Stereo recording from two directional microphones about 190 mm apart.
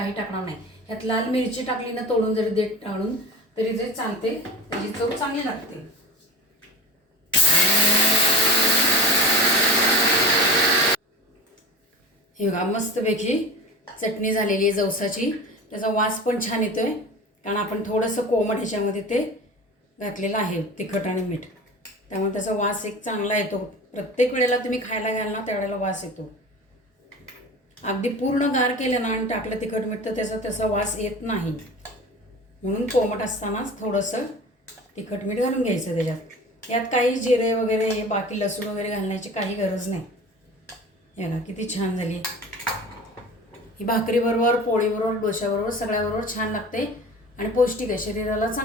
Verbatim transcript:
काही टाकणार नाही. ह्यात लाल मिरची टाकली ना तोडून जरी देठ टाळून तरी ते चालते, त्याची चव चांगली लागते. हे बघा मस्तपैकी चटणी झालेली आहे जवसाची. त्याचा वास पण छान येतोय कारण आपण थोडंसं कोमट ह्याच्यामध्ये ते घातलेलं आहे तिखट आणि मीठ, त्यामुळे त्याचा वास एक चांगला येतो. प्रत्येक वेळेला तुम्ही खायला घ्याल ना त्यावेळेला वास येतो. अगदी पूर्ण गार केलं ना आणि टाकलं तिखट मीठ तर त्याचा त्याचा वास येत नाही. म्हणून कोमट असतानाच थोडंसं तिखट मीठ घालून घ्यायचं त्याच्यात. यात काही जिरे वगैरे हे बाकी लसूण वगैरे घालण्याची काही गरज नाही. हे ना किती छान झाली ही. भाकरीबरोबर, पोळीबरोबर, डोश्याबरोबर सगळ्याबरोबर छान लागते आणि पौष्टिक आहे, शरीराला चांगलं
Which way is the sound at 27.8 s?
40° left (ahead or behind).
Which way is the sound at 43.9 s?
45° left (ahead or behind).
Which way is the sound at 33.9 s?
40° left (ahead or behind).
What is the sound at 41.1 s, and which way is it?
A woman's voice, 35° left (ahead or behind).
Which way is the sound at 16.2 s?
45° left (ahead or behind).